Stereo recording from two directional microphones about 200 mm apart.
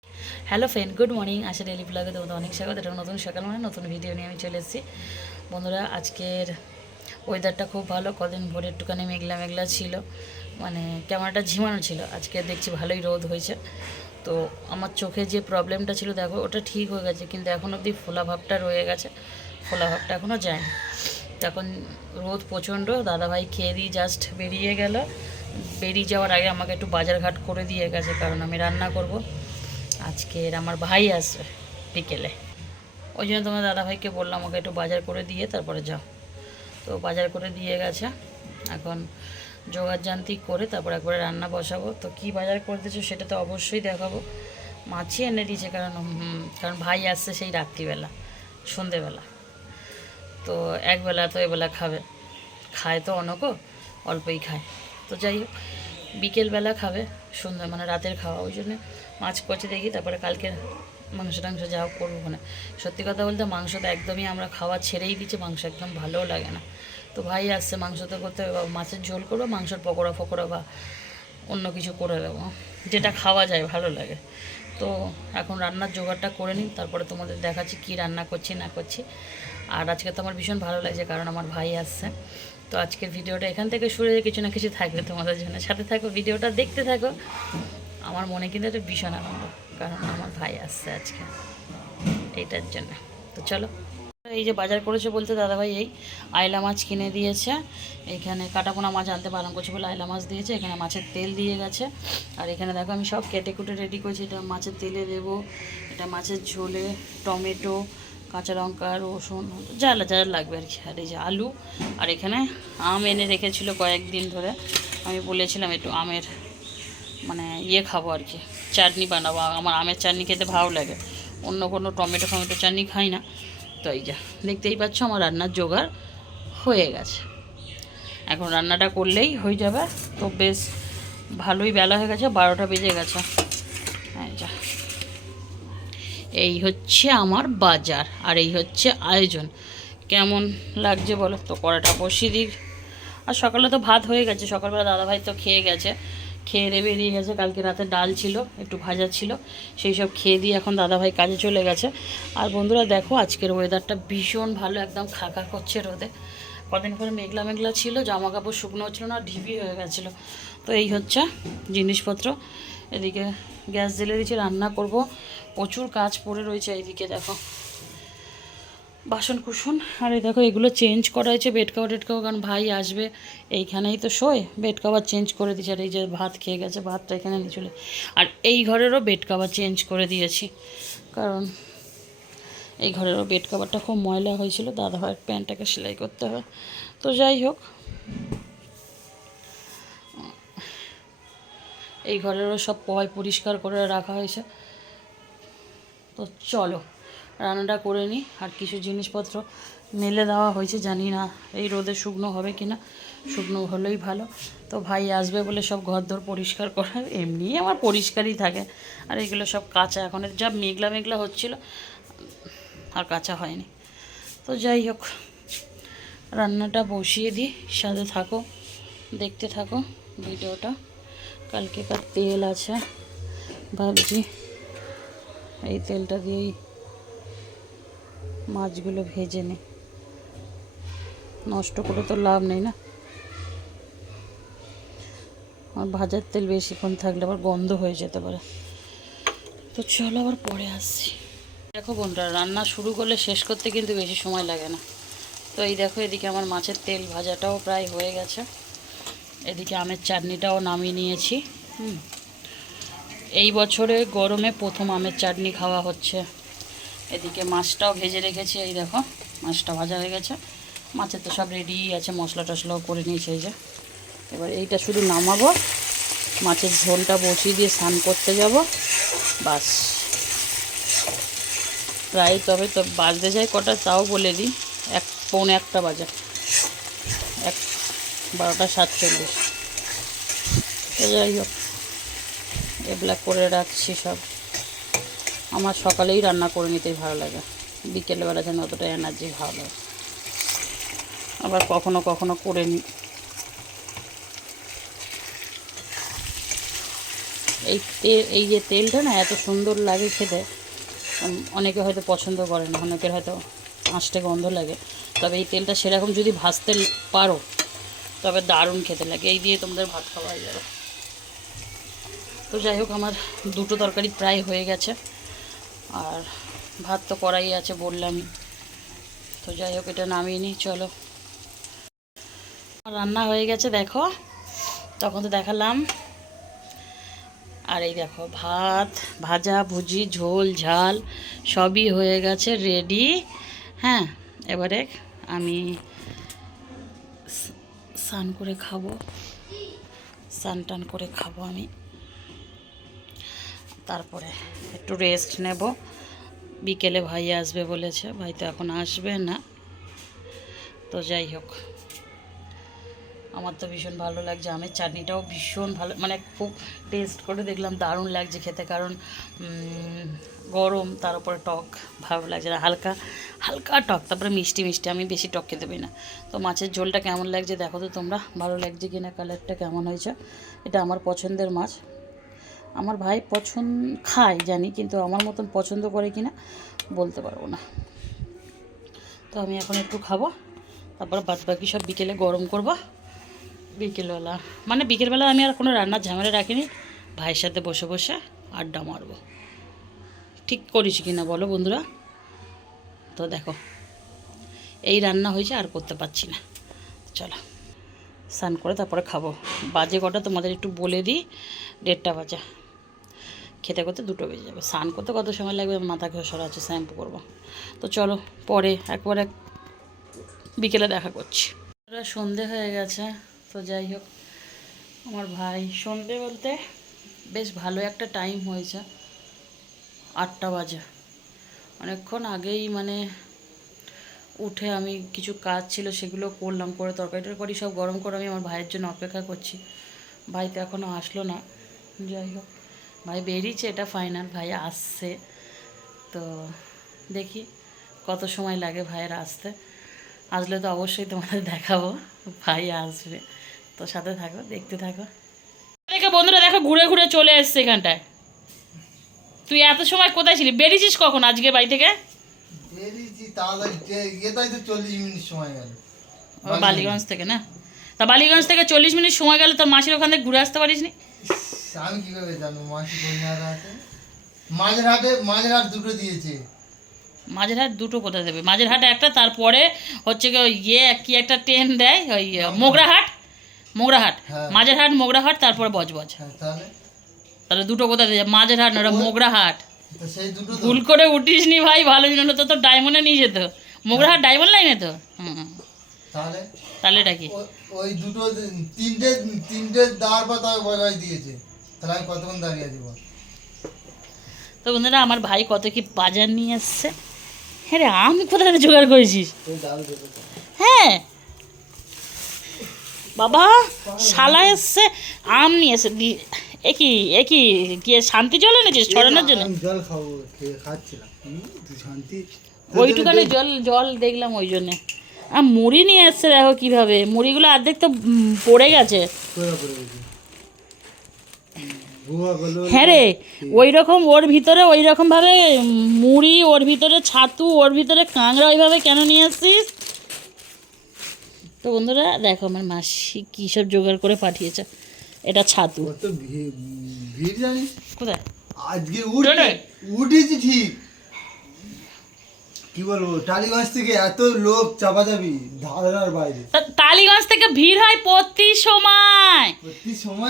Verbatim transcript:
Hello friend, good morning. আশা daily ব্লগে তোমাদের অনেক স্বাগত। এটা নতুন সকাল মানে নতুন ভিডিও নিয়ে আমি চলে এসেছি বন্ধুরা। আজকের ওয়েদারটা খুব ভালো। কদিন ভোরে একটুখানি মেঘলা মেঘলা ছিল, মানে ক্যামেরাটা ঝিমানো ছিল। আজকে দেখছি ভালোই রোদ হয়েছে। তো আমার চোখে যে প্রবলেমটা ছিল দেখো, ওটা ঠিক হয়ে গেছে, কিন্তু এখন অবধি ফোলা ভাবটা রয়ে গেছে। ফোলা ভাবটা এখনও যায়নি। তখন রোদ প্রচণ্ড। দাদাভাই খেয়ে দিয়ে জাস্ট বেরিয়ে গেল। বেরিয়ে যাওয়ার আগে আমাকে একটু বাজারঘাট করে দিয়ে গেছে, কারণ আমি রান্না করব। আজকের আমার ভাই আসবে বিকেলে, ওই জন্য তোমার দাদাভাইকে বললাম আমাকে একটু বাজার করে দিয়ে তারপরে যাও। তো বাজার করে দিয়ে গেছে। এখন জোগাড়যান্ত্রিক করে তারপর একবারে রান্না বসাবো। তো কি বাজার করে দিয়েছো সেটা তো অবশ্যই দেখাবো। মাছই এনে দিয়েছে, কারণ কারণ ভাই আসছে সেই রাত্রিবেলা, সন্ধেবেলা। তো একবেলা তো এবেলা খাবে, খায় তো অনেকও, অল্পই খায়। তো যাই হোক, বিকেলবেলা খাবে, সন্ধ্যা মানে রাতের খাওয়া, ওই জন্য মাছ কচে দেখি। তারপরে কালকে মাংস টাংস যাও করবো ওখানে। সত্যি কথা বলতে মাংস তো একদমই আমরা খাওয়া ছেড়েই দিচ্ছি, মাংস একদম ভালোও লাগে না। তো ভাই আসছে, মাংস তো করতে হবে, মাছের ঝোল করবো, মাংসের পকোড়া ফকোড়া বা অন্য কিছু করে দেবো, যেটা খাওয়া যায় ভালো লাগে। তো এখন রান্নার জোগাড়টা করে নিই, তারপরে তোমাদের দেখাচ্ছি কী রান্না করছি না করছি। আর আজকে তো আমার ভীষণ ভালো লাগছে, কারণ আমার ভাই আসছে। তো আজকের ভিডিওটা এখান থেকে শুরু হয়ে কিছু না কিছু থাকবে তোমাদের জন্য। সাথে থাকো, ভিডিওটা দেখতে থাকো। আমার মনে কিন্তু একটা ভীষণ আনন্দ, কারণ আমার ভাই আসছে আজকে, এইটার জন্য। তো চলো, এই যে বাজার করেছে বলতে দাদাভাই এই আইলা মাছ কিনে দিয়েছে। এখানে কাটাপোনা মাছ আনতে বারণ করছে বলে আইলা মাছ দিয়েছে। এখানে মাছের তেল দিয়ে গেছে। আর এখানে দেখো আমি সব কেটে কুটে রেডি করেছি। এটা মাছের তেলে দেবো, এটা মাছের ঝোলে টমেটো, কাঁচা লঙ্কা, রসুন, যা যা লাগবে আর কি। আর এই যে আলু। আর এখানে আম এনে রেখেছিল কয়েকদিন ধরে। আমি বলেছিলাম একটু আমের মানে ইয়ে খাবো আর কি, চাটনি বানাবো। আমার আমের চাটনি খেতে ভালো লাগে, অন্য কোনো টমেটো টমেটো চাটনি খাই না। তো এই যা দেখতেই পাচ্ছ আমার রান্নার জোগাড় হয়ে গেছে। এখন রান্নাটা করলেই হয়ে যাবে। তো বেশ ভালোই বেলা হয়ে গেছে, বারোটা বেজে গেছে। এই যা, এই হচ্ছে আমার বাজার, আর এই হচ্ছে আয়োজন। কেমন লাগছে বলো? তো কড়াটা বসিয়ে দিই। আর সকালে তো ভাত হয়ে গেছে, সকালবেলা দাদাভাই তো খেয়ে গেছে, খেয়ে দিয়ে বেরিয়ে গেছে। কালকে রাতে ডাল ছিল, একটু ভাজা ছিল, সেই সব খেয়ে দিয়ে এখন দাদাভাই কাজে চলে গেছে। আর বন্ধুরা দেখো, আজকের ওয়েদারটা ভীষণ ভালো, একদম খাকা করছে রোদে। কদিন পরে মেঘলা মেঘলা ছিল, জামা কাপড় শুকনো ছিল না, ঢিপি হয়ে গেছিলো। তো এই হচ্ছে জিনিসপত্র। এদিকে গ্যাস জ্বেলে দিয়েছি, রান্না করব। প্রচুর কাজ পড়ে রয়েছে। এইদিকে দেখো বাসন কুসন। আর এই দেখো এগুলো চেঞ্জ করা হয়েছে, বেড কাভার টেড কাভার, কারণ ভাই আসবে এইখানেই তো শোয়, বেড কাভার চেঞ্জ করে দিয়েছে। আর এই যে ভাত খেয়ে গেছে, ভাতটা এখানে নিয়ে চলে। আর এই ঘরেরও বেড কাভার চেঞ্জ করে দিয়েছি, কারণ এই ঘরেরও বেড কাভারটা খুব ময়লা হয়েছিল। দাদাভাইয়ের প্যান্টটাকে সেলাই করতে হবে। তো যাই হোক, এই ঘরেরও সব পয় পরিষ্কার করে রাখা হয়েছে। তো চলো রান্নাটা করে নিই। আর কিছু জিনিসপত্র মেলে দেওয়া হয়েছে, জানি না এই রোদে শুকনো হবে কি না। শুকনো হলেই ভালো। তো ভাই আসবে বলে সব ঘরদোর পরিষ্কার করা, এমনি আমার পরিষ্কারই থাকে। আর এগুলো সব কাঁচা, এখন যা মেঘলা মেঘলা হচ্ছিল আর কাঁচা হয়নি। তো যাই হোক, রান্নাটা বসিয়ে দিই, সাথে থাকো, দেখতে থাকো ভিডিওটা। কালকেকার তেল আছে, ভাবছি এই তেলটা দিয়েই মাছগুলো ভেজে নি, নষ্ট করে তো লাভ নেই না। আর ভাজার তেল বেশিক্ষণ থাকলে আবার গন্ধ হয়ে যেতে পারে। তো চলো আবার পরে আসছি। দেখো বন্ধুরা, রান্না শুরু করলে শেষ করতে কিন্তু বেশি সময় লাগে না। তো এই দেখো, এদিকে আমার মাছের তেল ভাজাটাও প্রায় হয়ে গেছে। এদিকে আমের চাটনিটাও নামিয়ে নিয়েছি। হুম এই বছরে গরমে প্রথম আমের চাটনি খাওয়া হচ্ছে। এদিকে মাছটাও ভেজে রেখেছি। এই দেখো মাছটা ভাজা হয়ে গেছে। মাছের তো সব রেডি আছে, মশলা টশলাও করে নিয়েছে। এই যে এবার এইটা শুধু নামাবো, মাছের ঝোলটা বসিয়ে দিয়ে স্নান করতে যাব, বাস। প্রায় তবে তো বাজতে যায় কটা তাও বলে দিই, এক পৌনে একটা বাজে, এক বারোটা সাতচল্লিশ। তো যাই হোক, এগুলা করে রাখছি সব। আমার সকালেই রান্না করে নিতেই ভালো লাগে, বিকেলবেলা যেন অতটা এনার্জি ভালো। আবার কখনো কখনো করে নিই। এই তেল এই যে তেলটা না এত সুন্দর লাগে খেতে, অনেকে হয়তো পছন্দ করে না, অনেকের হয়তো আঁশটে গন্ধ লাগে, তবে এই তেলটা সেরকম যদি ভাজতে পারো তবে দারুণ খেতে লাগে। এই দিয়ে তোমাদের ভাত খাওয়া হয়ে যাবে। তো যাই হোক, আমার দুটো তরকারি প্রায় হয়ে গেছে, আর ভাত তো করাই আছে বললামই। তো যাই হোক, এটা নামিয়ে নিই। চলো, রান্না হয়ে গেছে দেখো, তখন তো দেখালাম। আর এই দেখো ভাত, ভাজা ভুজি, ঝোল ঝাল সবই হয়ে গেছে রেডি। হ্যাঁ, এবারে আমি স্নান করে খাবো, স্নান টান করে খাবো আমি, তারপরে একটু রেস্ট নেব। বিকেলে ভাই আসবে বলেছে, ভাই তো এখন আসবে না। তো যাই হোক, আমার তো ভীষণ ভালো লাগছে, আমের চাটনিটাও ভীষণ ভালো, মানে খুব টেস্ট করে দেখলাম দারুণ লাগছে খেতে, কারণ গরম তার উপরে টক, ভালো লাগছে না, হালকা হালকা টক, তারপরে মিষ্টি মিষ্টি, আমি বেশি টক খেতে পারি না। তো মাছের ঝোলটা কেমন লাগছে দেখো তো তোমরা, ভালো লাগছে কিনা, কালারটা কেমন হয়েছে। এটা আমার পছন্দের মাছ, আমার ভাই পছন্দ খায় জানি, কিন্তু আমার মতন পছন্দ করে কিনা বলতে পারবো না। তো আমি এখন একটু খাবো, তারপর বাদ বাকি সব বিকেলে গরম করব। বিকেলবেলা মানে বিকেলবেলা আমি আর কোনো রান্নার ঝামেলা রাখিনি, ভাইয়ের সাথে বসে বসে আড্ডা মারবো। ঠিক করিস কি না বলো বন্ধুরা? তো দেখো, এই রান্না হয়েছে, আর করতে পারছি না। চলো স্নান করে তারপরে খাবো। বাজে কটা তোমাদের একটু বলে দিই, দেড়টা বাজে, খেতে করতে দুটো বেজে যাবে। স্নান করতে কত সময় লাগবে, মাথা ঘষা আছে, শ্যাম্পু করবো। তো চলো পরে একবারে বিকেলে দেখা করছি। সন্ধে হয়ে গেছে। তো যাই হোক, আমার ভাই সন্ধে বলতে বেশ ভালো একটা টাইম হয়েছে, আটটা বাজে। অনেকক্ষণ আগেই মানে উঠে আমি কিছু কাজ ছিল সেগুলো করলাম, করে তরকারি টরকারি সব গরম করে আমি আমার ভাইয়ের জন্য অপেক্ষা করছি। ভাই তো এখনও আসলো না। যাই হোক, ভাই বেরিয়েছে, এটা ফাইনাল, ভাই আসছে। তো দেখি কত সময় লাগে ভাইয়ের আসতে। আসলে তো অবশ্যই তোমাদের দেখাবো, ভাই আসবে, তো সাথে থাকো, দেখতে থাকো। দেখো বন্ধুরা, দেখো ঘুরে ঘুরে চলে এসছে এখানটায়। তুই এত সময় কোথায় ছিলি? বেরিয়েছিস কখন আজকে বাড়ি থেকে? বালিগঞ্জ থেকে না? তা বালিগঞ্জ থেকে চল্লিশ মিনিট সময় গেল, তোর মাসির ওখান থেকে ঘুরে আসতে পারিস নি? আমি কিভাবে জানবো? মাসি মাঝেরহাটে মাঝেরহাট দুটো দিয়েছে। মাঝেরহাট দুটো কোথায় দেবে? মাঝেরহাটে একটা, তারপরে হচ্ছে কি ওই ইয়ে কি একটা ট্রেন দেয় ওই মোগরাহাট, মোগরাহাট মাঝেরহাট মোগরাহাট, তারপরে বজবজ। তাহলে দুটো কোথায় দেবে? মাঝেরহাট না, ওটা মোগরাহাট। ভুল করে উঠিস নি ভাই, ভালো জিনিস তো, তো ডায়মন্ডে নিয়ে যেত। মোগরাহাট ডায়মন্ড লাইনে তো। হুম, তাহলে তাহলে এটা কি ওই দুটো তিনটে তিনটে দাঁড় পর তবে বজায় দিয়েছে, তাহলে আমি কতক্ষণ দাঁড়িয়ে দিব? তো বন্ধুরা, আমার ভাই কত কি বাজার নিয়ে আসছে। হ্যাঁ রে, আম কোথা থেকে জোগাড় করেছিস? হ্যাঁ বাবা, শালা এসছে, আম নিয়ে এসে। একই একই কি শান্তি জল এনেছিস ছড়ানোর জন্য? জল খাবো, খাচ্ছিলাম শান্তি, ওইটুখানি জল জল দেখলাম ওই জন্যে। আর মুড়ি নিয়ে এসছে, দেখো কীভাবে মুড়িগুলো অর্ধেক তো পড়ে গেছে। হ্যাঁ রে, ওই রকম ওর ভিতরে ওই রকমভাবে মুড়ি, ওর ভিতরে ছাতু, ওর ভিতরে কাঁকড়া, ওইভাবে কেন নিয়ে আসছিস? তো বন্ধুরা দেখো, আমার মাসি কী সব জোগাড় করে পাঠিয়েছে। এটা ছাতু। কোথায় আজকে উঠেছি ঠিক, কি বলবো, টালিগঞ্জ থেকে এত লোক চাপাচাপি ধারার বাইরে। টালিগঞ্জ থেকে ভিড় হয় প্রতি সময়, প্রতি সময়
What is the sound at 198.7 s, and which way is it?
Speech, 25° left (ahead or behind).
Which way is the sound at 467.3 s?
Centre (ahead or behind).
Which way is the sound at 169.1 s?
Centre (ahead or behind).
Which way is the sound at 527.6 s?
90° right.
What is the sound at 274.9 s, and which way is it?
Frying, 10° right (ahead or behind).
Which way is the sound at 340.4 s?
Centre (ahead or behind).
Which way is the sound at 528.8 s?
25° right (ahead or behind).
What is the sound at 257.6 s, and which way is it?
Speech, 5° right (ahead or behind).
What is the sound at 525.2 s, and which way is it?
Speech, 25° right (ahead or behind).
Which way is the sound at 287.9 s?
20° right (ahead or behind).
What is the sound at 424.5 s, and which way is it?
Speech, 5° left (ahead or behind).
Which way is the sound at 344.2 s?
15° left (ahead or behind).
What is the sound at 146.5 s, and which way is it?
Speech, 10° left (ahead or behind).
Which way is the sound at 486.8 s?
5° right (ahead or behind).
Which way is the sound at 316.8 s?
10° right (ahead or behind).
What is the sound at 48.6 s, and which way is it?
Speech, 5° left (ahead or behind).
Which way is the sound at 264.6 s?
15° right (ahead or behind).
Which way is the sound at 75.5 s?
5° left (ahead or behind).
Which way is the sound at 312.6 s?
5° right (ahead or behind).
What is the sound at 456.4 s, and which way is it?
Speech, 5° left (ahead or behind).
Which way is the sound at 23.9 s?
10° left (ahead or behind).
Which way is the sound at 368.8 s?
20° right (ahead or behind).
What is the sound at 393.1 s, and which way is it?
A woman's voice, 10° right (ahead or behind).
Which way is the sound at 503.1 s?
5° left (ahead or behind).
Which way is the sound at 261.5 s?
5° right (ahead or behind).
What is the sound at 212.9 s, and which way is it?
A woman's voice, centre (ahead or behind).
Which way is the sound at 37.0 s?
5° left (ahead or behind).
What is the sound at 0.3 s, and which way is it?
Speech, 10° left (ahead or behind).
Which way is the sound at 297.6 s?
20° right (ahead or behind).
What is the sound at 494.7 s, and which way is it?
A woman's voice, 10° left (ahead or behind).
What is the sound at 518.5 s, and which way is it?
Speech, 60° right (ahead or behind).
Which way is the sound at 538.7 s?
Centre (ahead or behind).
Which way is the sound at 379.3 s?
15° right (ahead or behind).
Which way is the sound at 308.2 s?
10° right (ahead or behind).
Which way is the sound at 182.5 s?
20° left (ahead or behind).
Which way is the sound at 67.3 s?
5° left (ahead or behind).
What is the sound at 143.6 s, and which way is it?
A woman's voice, 5° left (ahead or behind).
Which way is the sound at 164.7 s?
10° left (ahead or behind).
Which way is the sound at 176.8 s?
20° right (ahead or behind).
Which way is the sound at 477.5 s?
Centre (ahead or behind).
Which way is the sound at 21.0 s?
10° left (ahead or behind).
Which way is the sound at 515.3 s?
5° right (ahead or behind).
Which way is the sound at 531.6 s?
20° right (ahead or behind).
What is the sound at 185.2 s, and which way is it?
Speech, 5° left (ahead or behind).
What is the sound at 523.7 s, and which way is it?
A woman's voice, 10° right (ahead or behind).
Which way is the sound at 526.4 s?
25° right (ahead or behind).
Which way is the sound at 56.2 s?
5° left (ahead or behind).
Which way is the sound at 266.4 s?
15° right (ahead or behind).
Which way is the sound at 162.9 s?
10° right (ahead or behind).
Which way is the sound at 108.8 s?
10° right (ahead or behind).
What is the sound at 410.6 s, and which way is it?
Speech, centre (ahead or behind).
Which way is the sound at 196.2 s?
15° right (ahead or behind).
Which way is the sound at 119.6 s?
Centre (ahead or behind).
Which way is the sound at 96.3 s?
5° right (ahead or behind).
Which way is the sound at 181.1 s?
15° left (ahead or behind).